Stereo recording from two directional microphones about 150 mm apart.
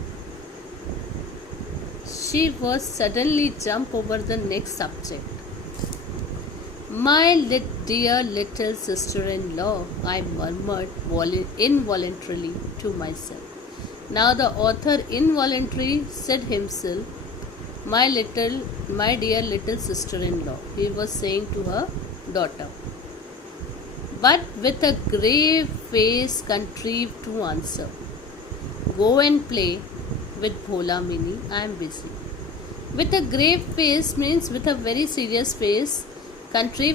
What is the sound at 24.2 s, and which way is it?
A woman's voice, 25° left (ahead or behind).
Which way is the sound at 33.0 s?
25° left (ahead or behind).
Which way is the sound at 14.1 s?
25° left (ahead or behind).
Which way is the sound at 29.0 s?
25° left (ahead or behind).